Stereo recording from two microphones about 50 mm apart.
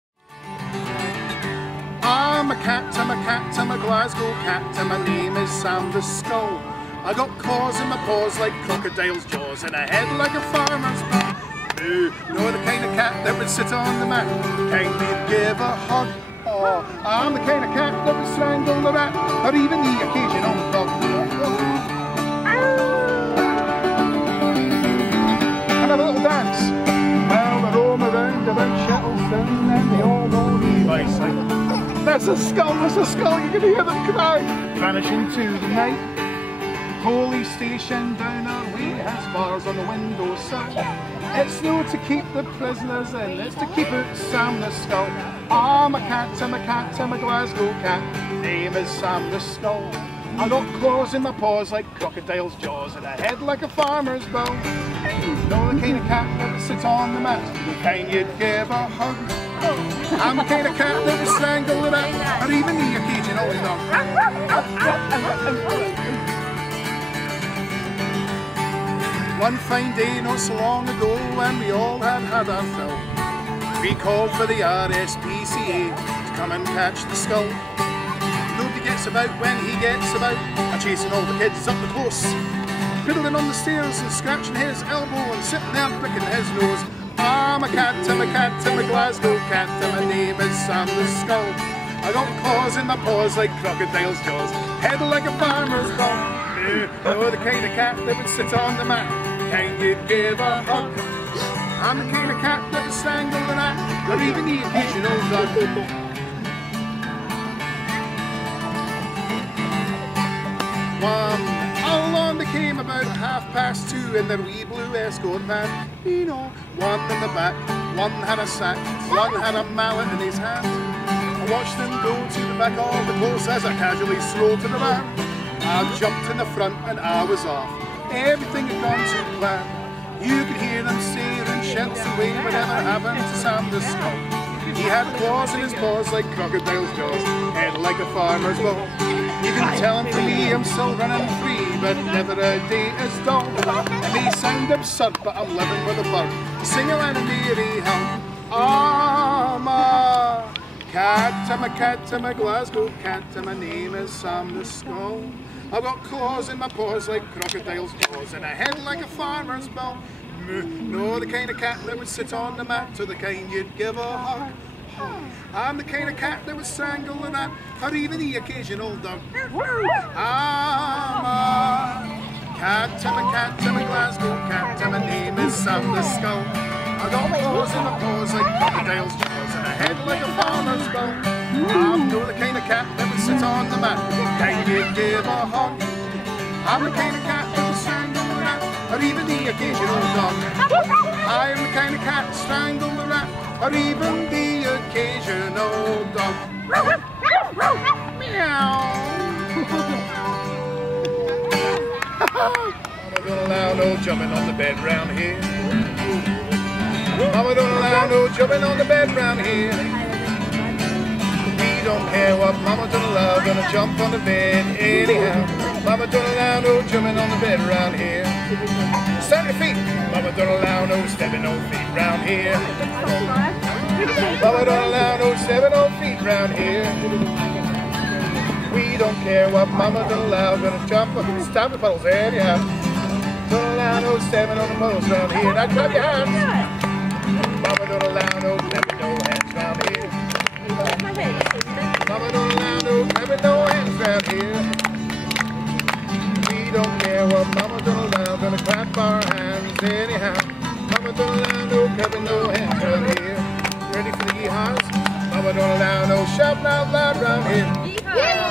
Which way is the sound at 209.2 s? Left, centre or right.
Centre.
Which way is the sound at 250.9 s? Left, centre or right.
Centre.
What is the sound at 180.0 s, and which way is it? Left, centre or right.
Speech, centre.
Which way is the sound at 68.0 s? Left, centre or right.
Centre.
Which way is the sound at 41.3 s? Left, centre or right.
Centre.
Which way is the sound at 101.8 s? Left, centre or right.
Left.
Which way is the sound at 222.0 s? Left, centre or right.
Centre.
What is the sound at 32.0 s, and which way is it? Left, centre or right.
Speech, centre.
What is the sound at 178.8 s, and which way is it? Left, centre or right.
Music, centre.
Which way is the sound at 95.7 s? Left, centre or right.
Left.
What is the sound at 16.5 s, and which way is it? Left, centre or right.
Speech, centre.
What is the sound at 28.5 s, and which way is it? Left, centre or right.
Music, centre.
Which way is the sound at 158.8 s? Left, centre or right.
Centre.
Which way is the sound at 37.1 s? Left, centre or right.
Right.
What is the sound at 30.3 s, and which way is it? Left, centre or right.
Music, centre.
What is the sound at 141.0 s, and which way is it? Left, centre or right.
Music, centre.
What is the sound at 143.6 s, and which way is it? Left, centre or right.
Speech, right.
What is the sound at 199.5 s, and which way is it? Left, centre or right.
Music, centre.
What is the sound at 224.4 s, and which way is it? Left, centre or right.
Speech, centre.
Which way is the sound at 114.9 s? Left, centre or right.
Centre.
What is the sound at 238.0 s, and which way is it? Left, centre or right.
Music, centre.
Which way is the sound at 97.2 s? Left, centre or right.
Left.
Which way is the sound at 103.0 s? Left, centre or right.
Centre.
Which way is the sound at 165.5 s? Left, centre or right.
Centre.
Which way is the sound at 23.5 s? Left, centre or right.
Centre.